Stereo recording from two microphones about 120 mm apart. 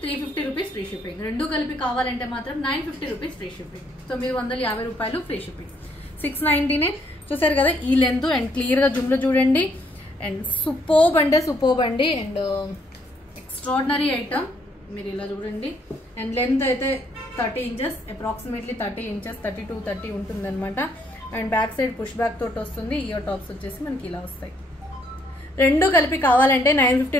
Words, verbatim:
Three fifty rupees free shipping. రెండు కలిపి కావాలంటే మాత్రం nine fifty rupees free shipping. తొమ్మిది వందల యాభై రూపాయలు ఫ్రీ షిప్పింగ్. సిక్స్ నైన్టీనే చూసారు కదా ఈ లెంత్ అండ్ క్లియర్ గా జుమ్లో చూడండి. అండ్ సూపర్బ్ అంటే సూపర్బ్ అండి. And extraordinary item. మీరు ఇలా చూడండి. అండ్ లెంత్ అయితే thirty inches approximately thirty inches thirty two thirty ఉంటుంది అనమాట. And back side push back తోటి వస్తుంది. ఇయర్ టాప్స్ వచ్చేసి మనకి ఇలా వస్తాయి. రెండు కలిపి కావాలంటే నైన్ ఫిఫ్టీ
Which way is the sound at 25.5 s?
20° left (ahead or behind).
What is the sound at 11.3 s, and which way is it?
A woman's voice, 25° left (ahead or behind).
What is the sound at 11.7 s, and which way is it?
A woman's voice, 40° left (ahead or behind).